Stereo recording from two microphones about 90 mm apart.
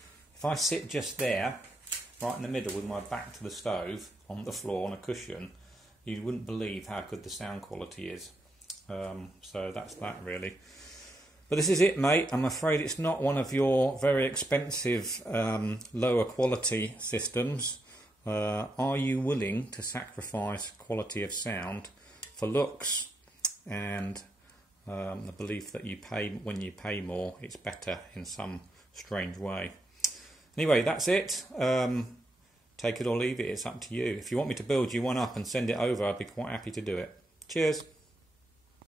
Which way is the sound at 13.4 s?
5° left (ahead or behind).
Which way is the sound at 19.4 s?
20° left (ahead or behind).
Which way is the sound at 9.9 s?
15° left (ahead or behind).